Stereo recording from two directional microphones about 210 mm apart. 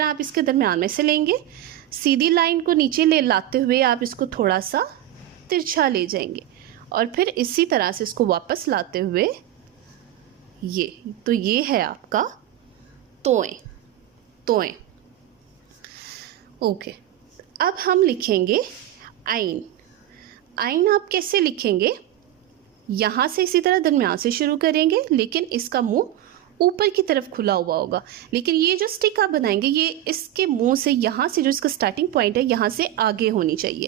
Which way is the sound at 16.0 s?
50° right (ahead or behind).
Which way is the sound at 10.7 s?
45° right (ahead or behind).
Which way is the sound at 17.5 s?
45° right (ahead or behind).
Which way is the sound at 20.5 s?
45° right (ahead or behind).